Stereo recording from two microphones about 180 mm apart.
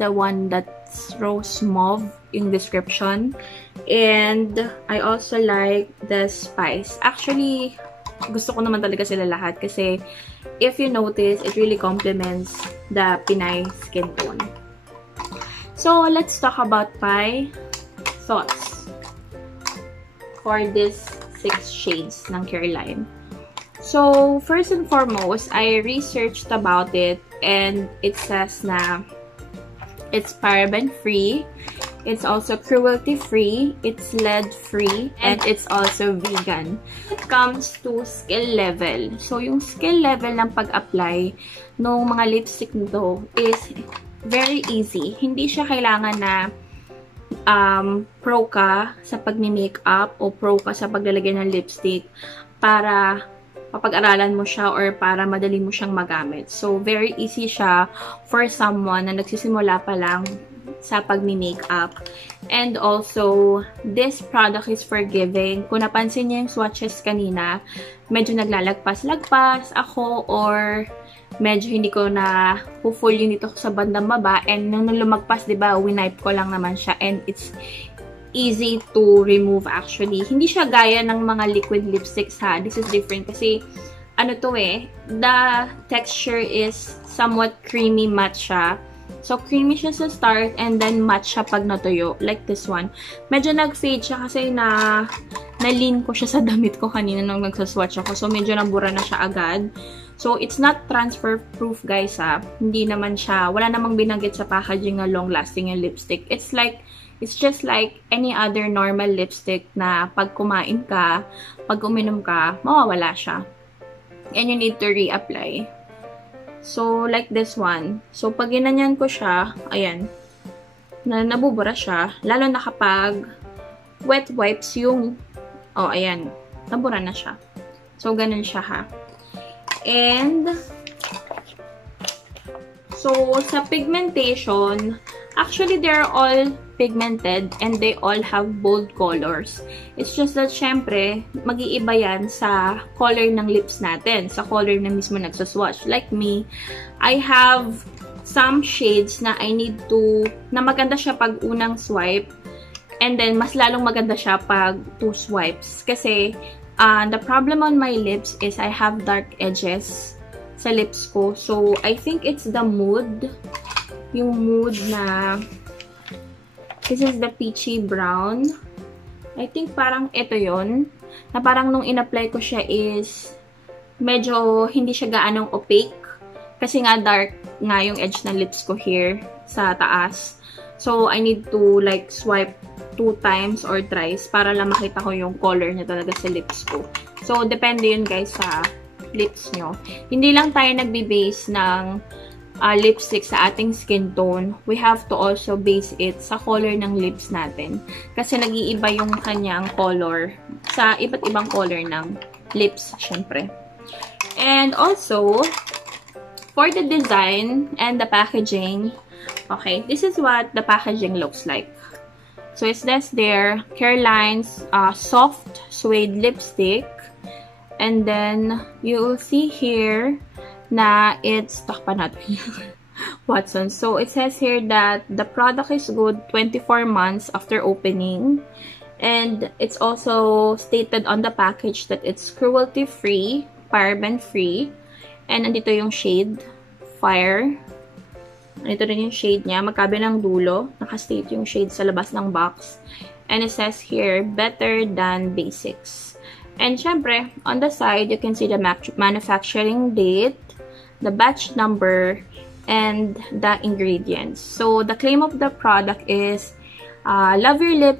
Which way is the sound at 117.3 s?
Centre (ahead or behind).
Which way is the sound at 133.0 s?
15° left (ahead or behind).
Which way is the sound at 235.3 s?
5° left (ahead or behind).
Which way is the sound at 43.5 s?
20° left (ahead or behind).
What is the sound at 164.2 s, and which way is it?
Speech, 5° left (ahead or behind).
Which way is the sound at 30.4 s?
5° left (ahead or behind).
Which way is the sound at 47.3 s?
5° left (ahead or behind).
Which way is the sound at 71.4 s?
5° left (ahead or behind).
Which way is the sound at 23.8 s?
15° left (ahead or behind).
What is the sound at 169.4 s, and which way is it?
Speech, 5° left (ahead or behind).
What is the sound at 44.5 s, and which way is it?
Speech, 5° left (ahead or behind).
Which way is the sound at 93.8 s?
Centre (ahead or behind).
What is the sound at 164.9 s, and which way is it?
Speech, 15° left (ahead or behind).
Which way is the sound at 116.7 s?
Centre (ahead or behind).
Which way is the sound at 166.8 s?
30° left (ahead or behind).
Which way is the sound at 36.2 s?
25° left (ahead or behind).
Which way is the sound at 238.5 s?
5° left (ahead or behind).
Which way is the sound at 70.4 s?
5° left (ahead or behind).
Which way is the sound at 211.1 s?
10° left (ahead or behind).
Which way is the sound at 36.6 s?
5° left (ahead or behind).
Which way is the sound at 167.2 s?
10° left (ahead or behind).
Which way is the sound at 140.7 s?
Centre (ahead or behind).